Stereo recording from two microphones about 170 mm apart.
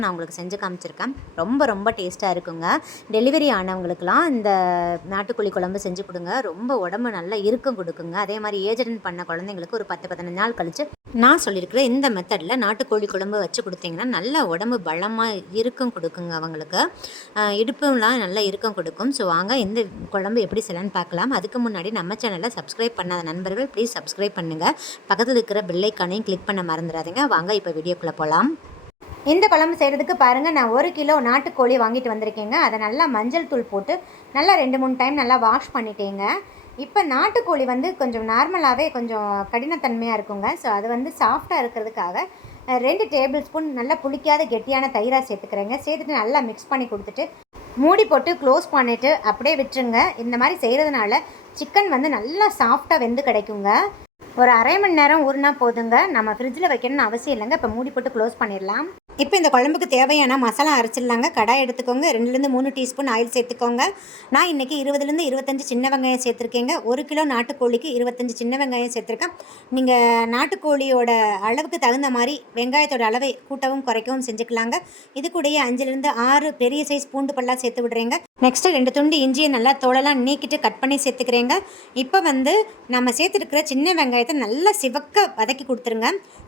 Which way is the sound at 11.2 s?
30° left (ahead or behind).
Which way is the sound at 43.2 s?
25° left (ahead or behind).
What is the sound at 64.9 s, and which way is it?
A woman's voice, 40° left (ahead or behind).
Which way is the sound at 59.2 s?
40° left (ahead or behind).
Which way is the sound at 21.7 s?
30° left (ahead or behind).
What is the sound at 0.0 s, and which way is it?
A woman's voice, 25° left (ahead or behind).